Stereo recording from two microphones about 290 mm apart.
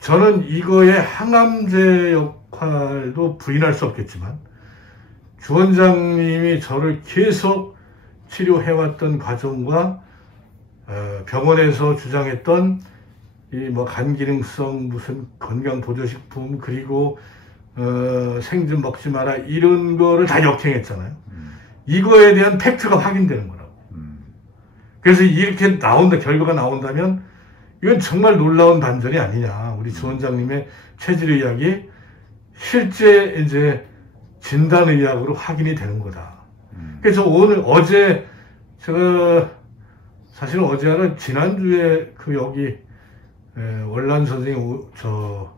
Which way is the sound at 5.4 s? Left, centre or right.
Centre.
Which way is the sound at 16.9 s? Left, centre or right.
Left.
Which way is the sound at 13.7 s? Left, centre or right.
Centre.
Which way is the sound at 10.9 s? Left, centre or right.
Centre.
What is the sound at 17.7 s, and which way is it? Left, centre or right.
Speech, centre.